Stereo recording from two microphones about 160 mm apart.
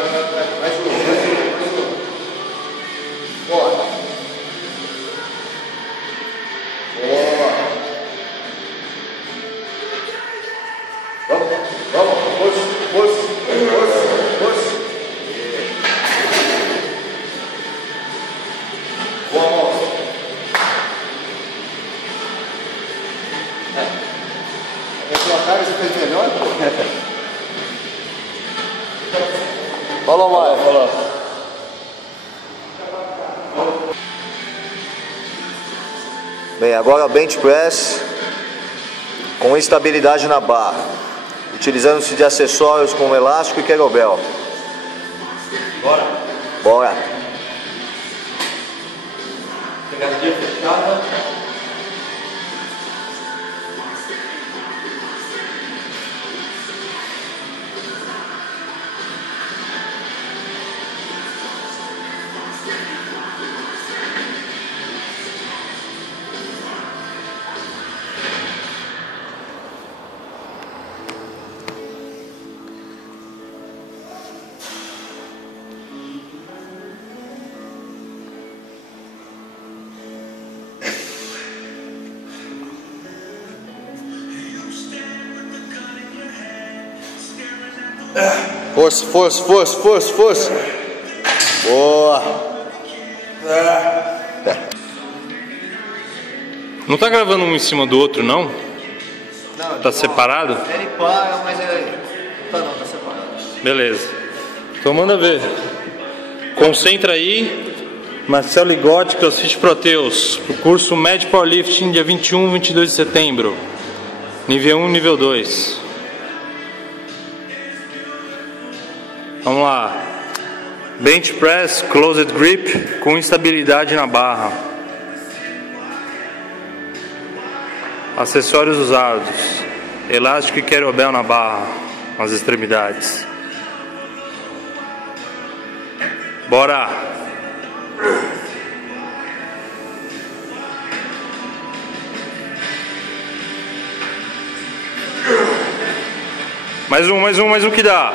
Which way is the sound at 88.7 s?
5° left (ahead or behind).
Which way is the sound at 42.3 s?
Centre (ahead or behind).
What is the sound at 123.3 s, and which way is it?
A man's voice, 15° left (ahead or behind).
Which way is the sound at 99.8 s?
Centre (ahead or behind).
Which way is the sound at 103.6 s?
5° left (ahead or behind).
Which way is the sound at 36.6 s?
5° right (ahead or behind).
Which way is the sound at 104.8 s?
25° left (ahead or behind).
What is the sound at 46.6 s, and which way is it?
A man's voice, centre (ahead or behind).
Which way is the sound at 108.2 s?
15° left (ahead or behind).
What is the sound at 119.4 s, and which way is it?
Speech, 5° left (ahead or behind).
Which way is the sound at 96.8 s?
Centre (ahead or behind).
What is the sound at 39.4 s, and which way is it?
A man's voice, centre (ahead or behind).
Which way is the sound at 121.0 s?
15° left (ahead or behind).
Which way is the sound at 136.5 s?
20° left (ahead or behind).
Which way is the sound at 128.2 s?
15° left (ahead or behind).